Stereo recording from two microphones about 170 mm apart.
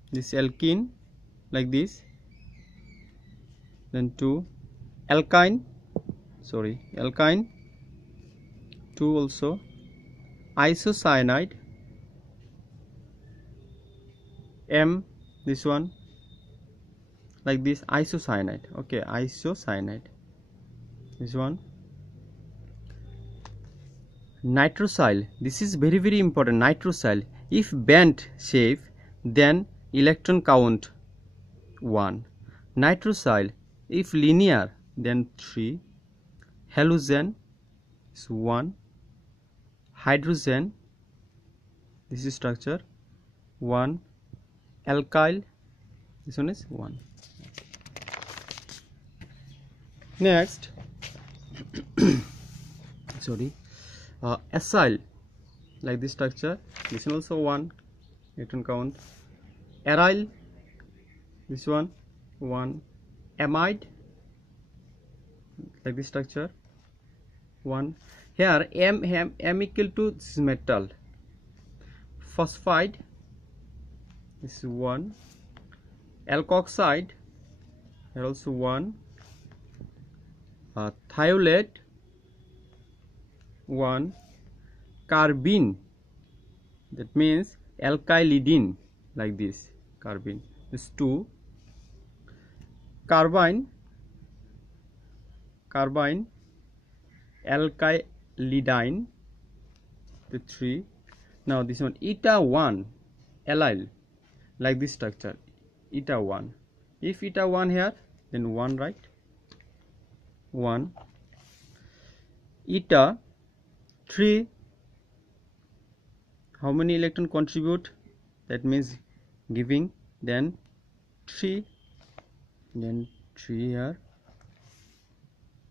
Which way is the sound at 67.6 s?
10° right (ahead or behind).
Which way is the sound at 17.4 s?
5° right (ahead or behind).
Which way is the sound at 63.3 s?
15° right (ahead or behind).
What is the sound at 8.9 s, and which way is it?
Speech, 5° right (ahead or behind).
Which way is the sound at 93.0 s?
10° right (ahead or behind).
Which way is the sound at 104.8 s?
15° right (ahead or behind).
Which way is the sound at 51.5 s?
10° right (ahead or behind).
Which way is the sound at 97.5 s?
10° right (ahead or behind).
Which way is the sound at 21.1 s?
5° right (ahead or behind).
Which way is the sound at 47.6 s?
60° left (ahead or behind).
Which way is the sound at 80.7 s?
10° right (ahead or behind).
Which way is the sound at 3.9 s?
Centre (ahead or behind).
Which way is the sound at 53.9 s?
10° right (ahead or behind).